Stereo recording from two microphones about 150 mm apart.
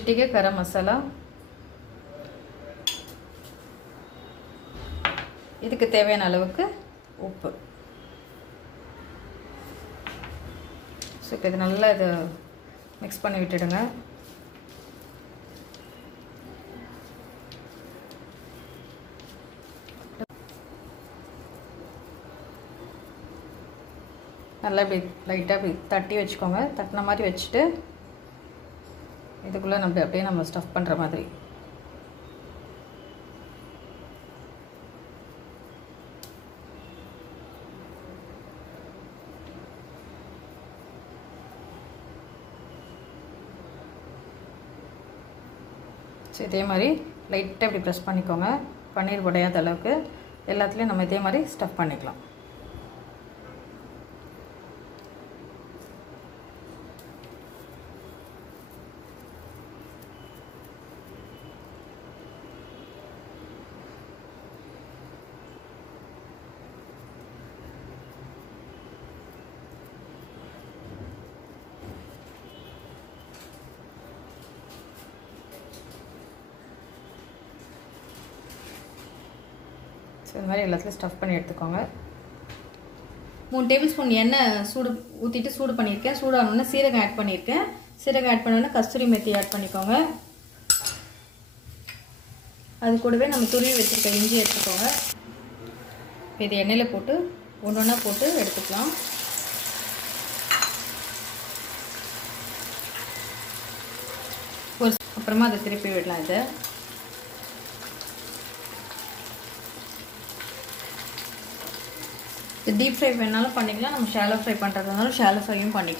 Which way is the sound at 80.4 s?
35° left (ahead or behind).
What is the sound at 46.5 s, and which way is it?
A woman's voice, 25° left (ahead or behind).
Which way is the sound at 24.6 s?
30° left (ahead or behind).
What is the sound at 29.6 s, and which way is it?
A woman's voice, 30° left (ahead or behind).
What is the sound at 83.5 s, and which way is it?
A woman's voice, 30° left (ahead or behind).